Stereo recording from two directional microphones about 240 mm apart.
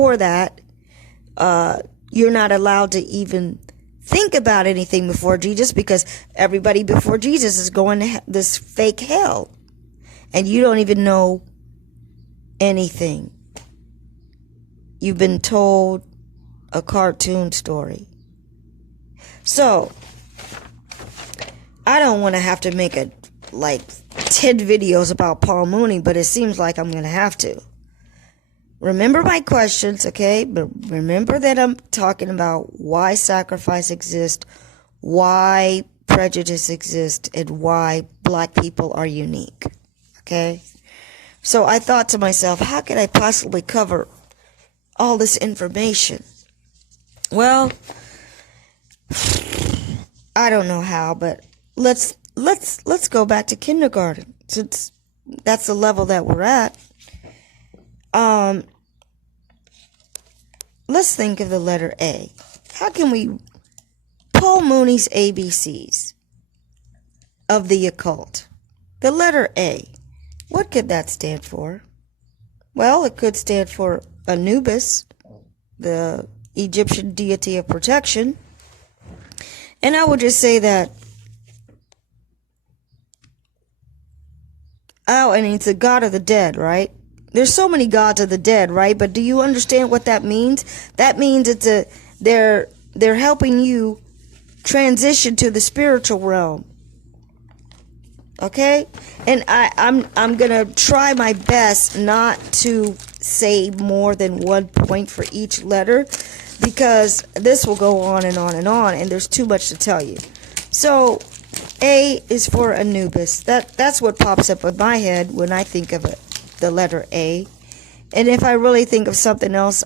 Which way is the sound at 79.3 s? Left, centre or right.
Right.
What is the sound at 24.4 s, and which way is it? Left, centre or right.
Speech, right.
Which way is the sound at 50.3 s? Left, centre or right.
Right.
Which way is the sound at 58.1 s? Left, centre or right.
Right.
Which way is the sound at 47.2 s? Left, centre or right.
Right.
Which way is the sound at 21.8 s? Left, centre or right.
Right.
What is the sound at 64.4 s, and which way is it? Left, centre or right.
Speech, right.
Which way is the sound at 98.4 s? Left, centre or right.
Right.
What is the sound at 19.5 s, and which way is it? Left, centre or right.
A woman's voice, right.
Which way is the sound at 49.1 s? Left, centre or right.
Right.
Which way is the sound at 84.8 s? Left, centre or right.
Right.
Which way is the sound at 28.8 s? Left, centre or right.
Right.